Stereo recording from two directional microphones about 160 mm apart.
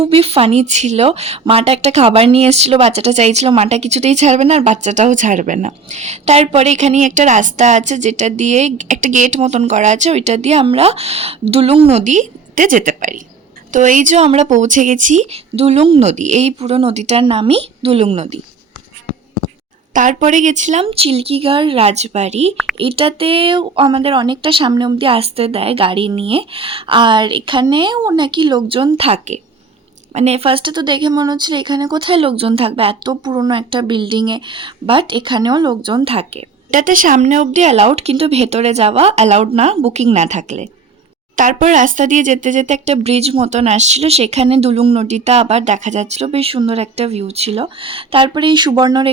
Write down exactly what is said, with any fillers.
খুবই ফানি ছিল। মাটা একটা খাবার নিয়ে এসেছিলো, বাচ্চাটা চাইছিল, মাটা কিছুতেই ছাড়বে না আর বাচ্চাটাও ছাড়বে না। তারপরে এখানে একটা রাস্তা আছে যেটা দিয়ে একটা গেট মতন করা আছে, ওইটা দিয়ে আমরা দুলুং নদীতে যেতে পারি। তো এই যে আমরা পৌঁছে গেছি দুলুং নদী, এই পুরো নদীটার নামই দুলুং নদী। তারপরে গেছিলাম চিল্কিগড় রাজবাড়ি, এটাতেও আমাদের অনেকটা সামনে অবধি আসতে দেয় গাড়ি নিয়ে, আর এখানেও নাকি লোকজন থাকে। মানে ফার্স্টে তো দেখে মনে হচ্ছিল এখানে কোথায় লোকজন থাকবে, এত পুরনো একটা বিল্ডিংয়ে, বাট এখানেও লোকজন থাকে। এটাতে সামনে অবধি অ্যালাউড, কিন্তু ভেতরে যাওয়া অ্যালাউড না বুকিং না থাকলে। তারপর রাস্তা দিয়ে যেতে যেতে একটা ব্রিজ মতন আসছিল, সেখানে দুলুং নদীটা আবার দেখা যাচ্ছিল, বেশ সুন্দর একটা ভিউ ছিল। তারপরে এই সুবর্ণরেখা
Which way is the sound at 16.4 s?
40° right (ahead or behind).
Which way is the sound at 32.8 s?
30° right (ahead or behind).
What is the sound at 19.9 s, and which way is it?
Speech, 50° right (ahead or behind).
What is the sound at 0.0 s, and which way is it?
A woman's voice, 35° right (ahead or behind).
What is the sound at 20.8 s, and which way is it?
Speech, 40° right (ahead or behind).